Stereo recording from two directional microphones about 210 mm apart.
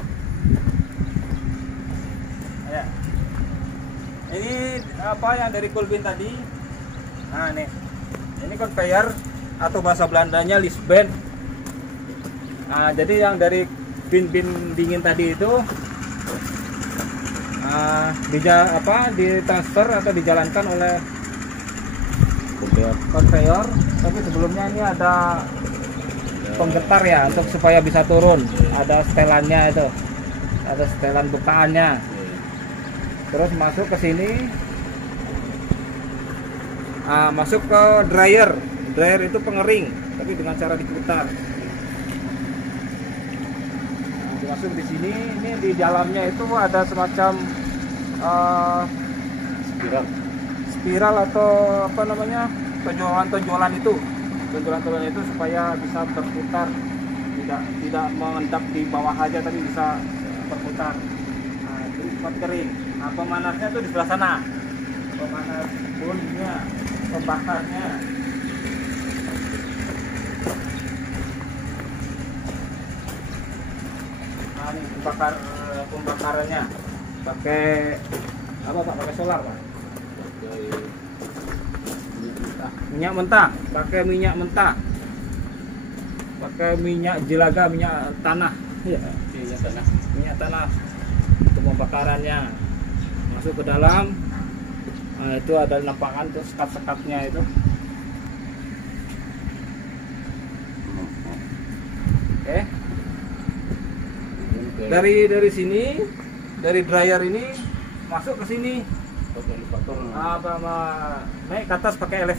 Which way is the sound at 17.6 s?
45° left (ahead or behind).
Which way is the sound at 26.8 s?
40° right (ahead or behind).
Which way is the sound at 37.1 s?
50° right (ahead or behind).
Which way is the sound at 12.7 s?
40° left (ahead or behind).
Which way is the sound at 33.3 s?
45° right (ahead or behind).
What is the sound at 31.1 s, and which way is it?
Speech, 45° right (ahead or behind).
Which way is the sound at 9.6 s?
25° left (ahead or behind).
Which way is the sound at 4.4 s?
15° left (ahead or behind).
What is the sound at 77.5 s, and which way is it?
Speech, 40° left (ahead or behind).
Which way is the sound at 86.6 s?
45° right (ahead or behind).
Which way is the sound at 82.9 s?
10° right (ahead or behind).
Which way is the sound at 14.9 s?
40° left (ahead or behind).